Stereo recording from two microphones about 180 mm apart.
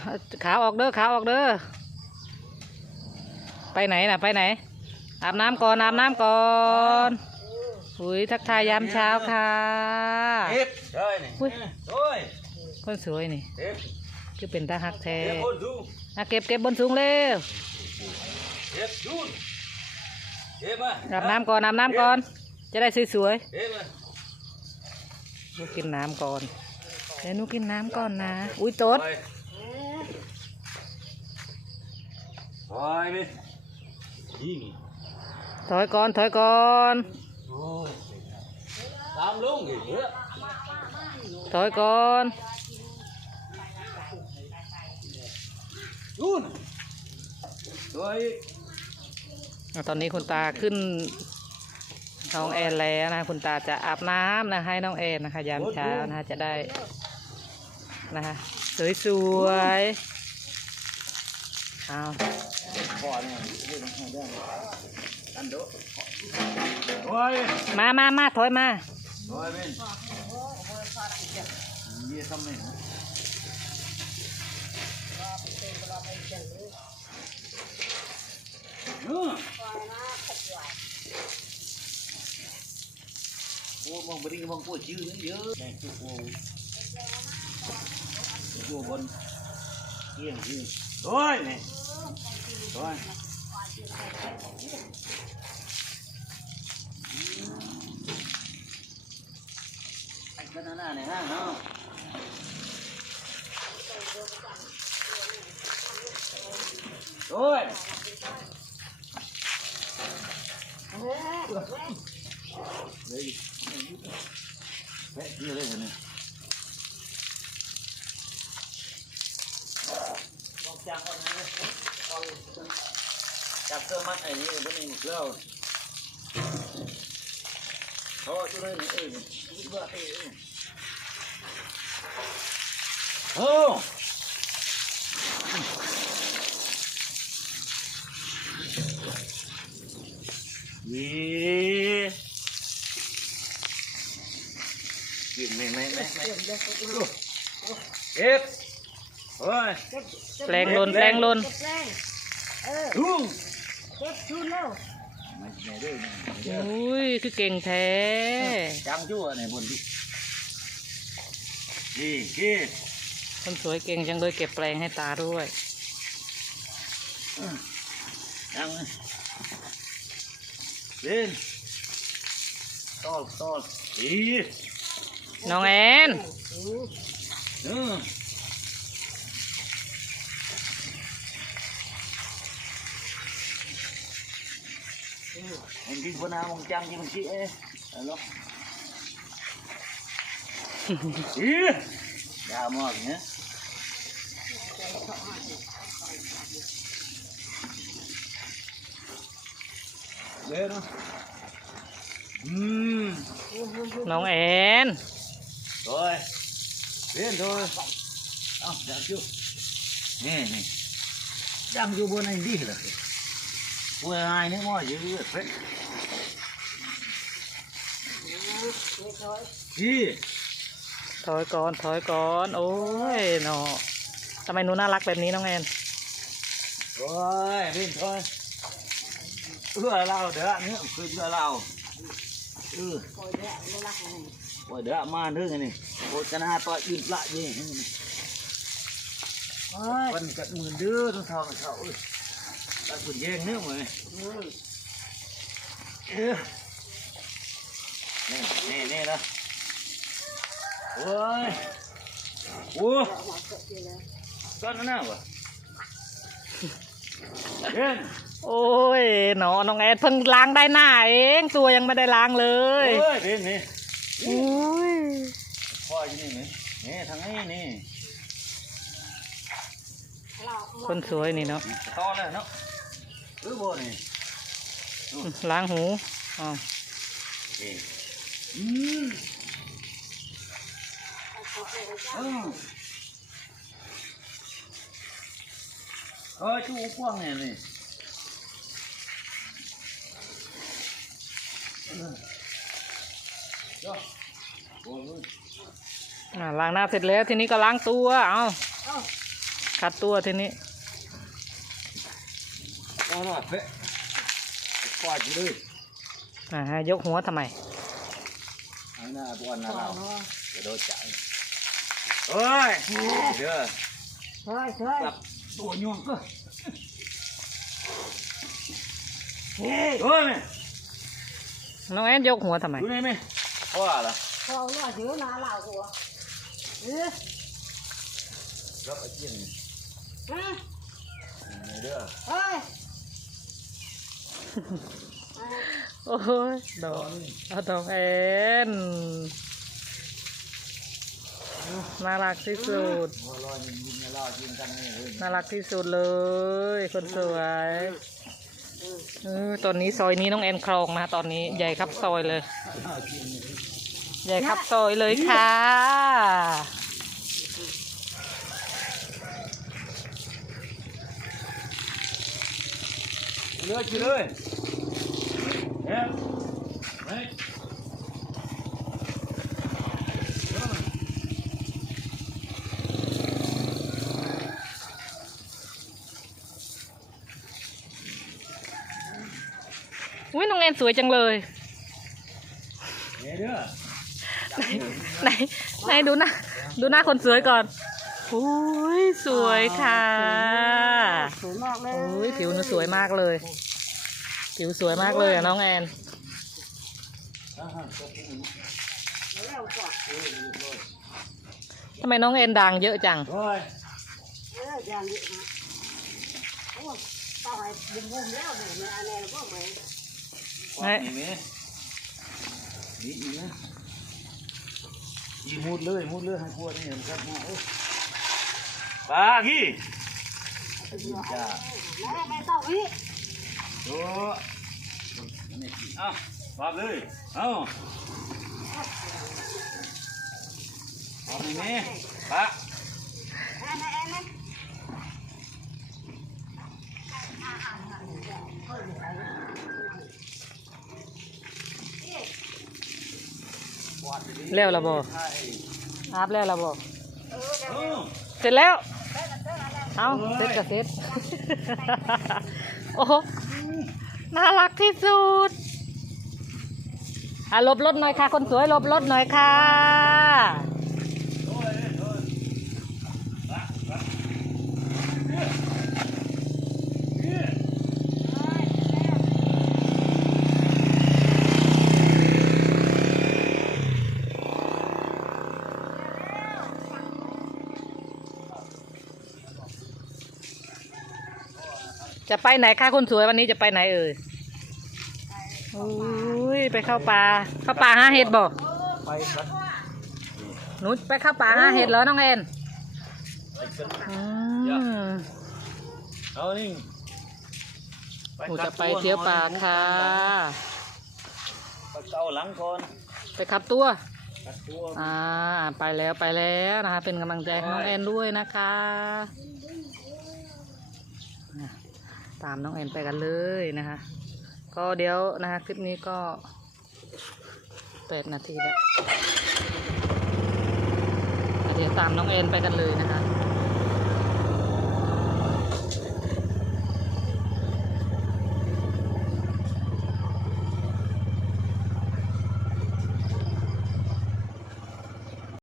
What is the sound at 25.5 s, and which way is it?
Speech, 10° left (ahead or behind).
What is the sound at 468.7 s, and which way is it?
Vehicle, 30° left (ahead or behind).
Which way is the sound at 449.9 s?
15° left (ahead or behind).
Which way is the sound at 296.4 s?
5° left (ahead or behind).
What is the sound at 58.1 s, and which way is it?
Speech, 10° left (ahead or behind).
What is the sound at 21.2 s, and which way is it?
Speech, 5° left (ahead or behind).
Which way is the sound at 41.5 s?
10° left (ahead or behind).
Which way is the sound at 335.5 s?
20° right (ahead or behind).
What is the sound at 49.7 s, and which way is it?
Speech, centre (ahead or behind).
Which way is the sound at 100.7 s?
10° right (ahead or behind).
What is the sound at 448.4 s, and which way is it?
A man's voice, 5° left (ahead or behind).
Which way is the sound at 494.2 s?
20° right (ahead or behind).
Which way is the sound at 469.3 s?
25° left (ahead or behind).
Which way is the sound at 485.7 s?
15° left (ahead or behind).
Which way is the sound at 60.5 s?
15° right (ahead or behind).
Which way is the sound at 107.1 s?
10° right (ahead or behind).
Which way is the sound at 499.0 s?
20° right (ahead or behind).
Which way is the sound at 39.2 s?
30° right (ahead or behind).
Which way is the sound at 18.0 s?
5° right (ahead or behind).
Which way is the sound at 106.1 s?
20° right (ahead or behind).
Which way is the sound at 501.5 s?
10° right (ahead or behind).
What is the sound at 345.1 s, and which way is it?
Speech, 15° right (ahead or behind).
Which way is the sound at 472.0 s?
65° right (ahead or behind).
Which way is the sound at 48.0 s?
10° right (ahead or behind).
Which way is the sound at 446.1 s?
20° left (ahead or behind).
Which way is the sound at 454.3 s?
15° left (ahead or behind).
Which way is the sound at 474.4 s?
35° right (ahead or behind).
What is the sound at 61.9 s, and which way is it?
Speech, 10° left (ahead or behind).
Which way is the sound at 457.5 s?
20° left (ahead or behind).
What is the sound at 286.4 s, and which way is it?
Speech, 15° left (ahead or behind).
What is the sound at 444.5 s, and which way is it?
Speech, 20° left (ahead or behind).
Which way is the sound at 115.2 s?
5° right (ahead or behind).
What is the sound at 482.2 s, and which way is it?
Speech, 15° left (ahead or behind).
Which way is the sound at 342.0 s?
15° right (ahead or behind).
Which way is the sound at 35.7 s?
15° left (ahead or behind).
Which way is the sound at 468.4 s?
10° left (ahead or behind).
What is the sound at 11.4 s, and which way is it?
Speech, 5° left (ahead or behind).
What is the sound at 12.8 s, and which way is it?
Speech, 5° left (ahead or behind).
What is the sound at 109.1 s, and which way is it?
Frying, 5° right (ahead or behind).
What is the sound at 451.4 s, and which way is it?
Speech, 10° left (ahead or behind).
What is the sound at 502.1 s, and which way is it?
Speech, 5° right (ahead or behind).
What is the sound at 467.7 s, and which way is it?
Vehicle, 30° left (ahead or behind).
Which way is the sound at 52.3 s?
5° left (ahead or behind).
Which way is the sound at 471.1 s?
Centre (ahead or behind).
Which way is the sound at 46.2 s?
30° right (ahead or behind).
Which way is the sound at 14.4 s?
5° left (ahead or behind).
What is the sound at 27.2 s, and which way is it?
Speech, 10° left (ahead or behind).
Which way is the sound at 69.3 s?
5° right (ahead or behind).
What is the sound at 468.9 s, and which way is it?
Vehicle, 5° left (ahead or behind).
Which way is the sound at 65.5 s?
5° left (ahead or behind).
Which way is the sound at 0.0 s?
5° left (ahead or behind).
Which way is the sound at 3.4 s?
5° left (ahead or behind).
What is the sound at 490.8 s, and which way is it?
Speech, 15° right (ahead or behind).